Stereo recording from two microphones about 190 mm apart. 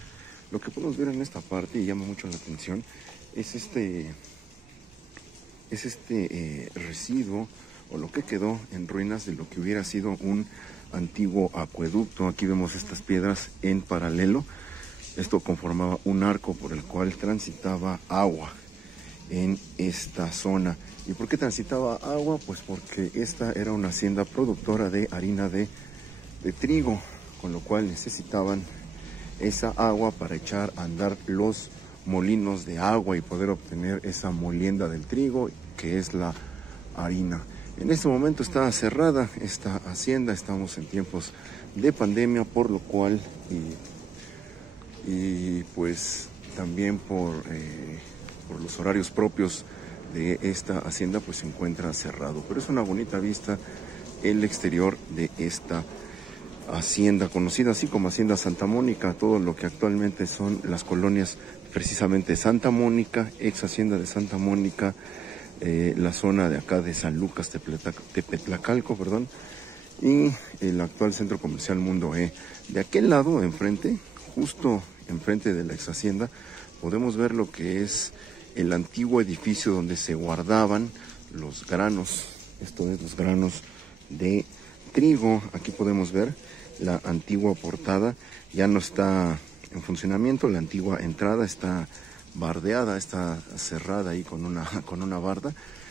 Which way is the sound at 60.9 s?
Centre (ahead or behind).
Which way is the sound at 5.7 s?
Centre (ahead or behind).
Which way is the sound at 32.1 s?
5° left (ahead or behind).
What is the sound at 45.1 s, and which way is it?
Speech, centre (ahead or behind).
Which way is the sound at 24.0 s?
10° left (ahead or behind).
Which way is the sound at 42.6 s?
25° right (ahead or behind).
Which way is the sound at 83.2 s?
10° right (ahead or behind).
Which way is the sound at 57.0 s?
5° left (ahead or behind).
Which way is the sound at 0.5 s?
10° left (ahead or behind).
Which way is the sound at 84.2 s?
5° left (ahead or behind).